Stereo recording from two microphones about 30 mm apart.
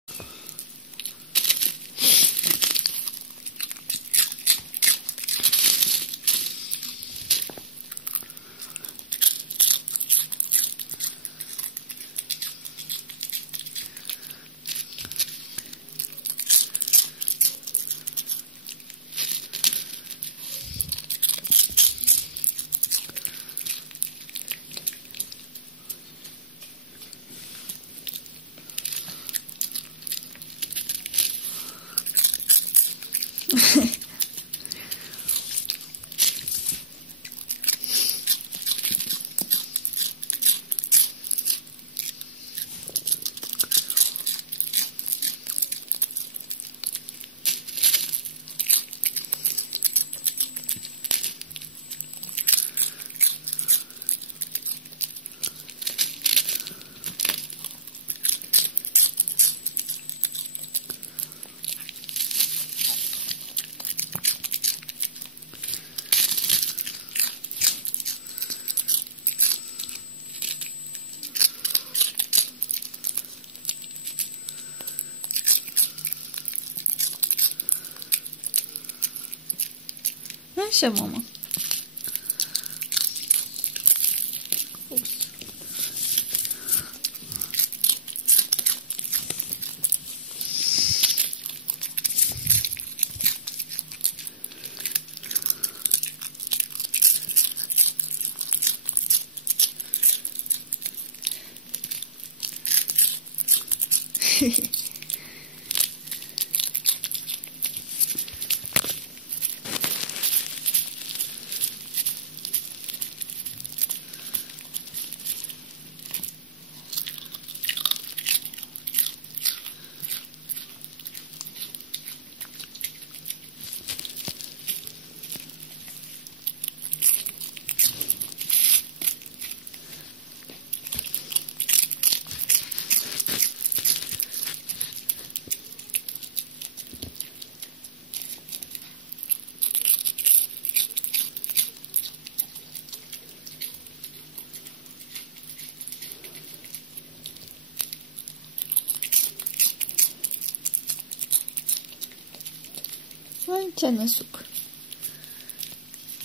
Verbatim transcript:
Așa, mama. Ce năsuc.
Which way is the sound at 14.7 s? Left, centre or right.
Centre.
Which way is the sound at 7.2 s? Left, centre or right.
Centre.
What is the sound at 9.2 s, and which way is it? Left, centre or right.
Tearing, right.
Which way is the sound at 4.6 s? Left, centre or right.
Right.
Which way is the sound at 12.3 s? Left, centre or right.
Right.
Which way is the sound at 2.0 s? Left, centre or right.
Centre.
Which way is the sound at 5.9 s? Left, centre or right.
Centre.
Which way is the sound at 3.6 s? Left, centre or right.
Right.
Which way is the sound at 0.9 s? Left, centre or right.
Centre.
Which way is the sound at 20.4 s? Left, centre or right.
Centre.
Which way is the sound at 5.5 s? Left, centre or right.
Centre.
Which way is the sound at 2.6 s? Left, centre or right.
Left.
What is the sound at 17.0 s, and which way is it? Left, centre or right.
Tearing, left.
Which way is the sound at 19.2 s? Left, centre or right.
Centre.